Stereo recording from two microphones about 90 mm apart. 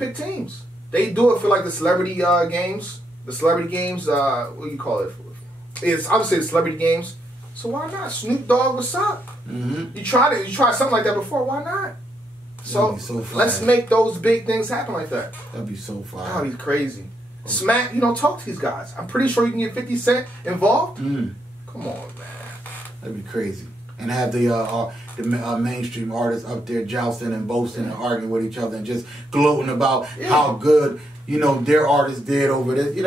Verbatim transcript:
pick teams. They do it for like the celebrity uh, games. The celebrity games, uh, what do you call it? It's obviously the celebrity games. So why not? Snoop Dogg, what's up? Mm-hmm. You tried it. You tried something like that before. Why not? So, so let's make those big things happen like that. That'd be so fun. That'd be crazy. Okay. Smack, you know, talk to these guys. I'm pretty sure you can get fifty Cent involved. Mm. Come on, man. That'd be crazy. And have the uh, uh, the uh, mainstream artists up there jousting and boasting and arguing with each other and just gloating about yeah. how good, you know, their artists did over this. You know,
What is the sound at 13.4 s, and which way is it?
Speech, 15° left (ahead or behind).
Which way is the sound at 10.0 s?
15° left (ahead or behind).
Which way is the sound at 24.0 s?
Centre (ahead or behind).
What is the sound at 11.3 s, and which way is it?
Speech, 5° right (ahead or behind).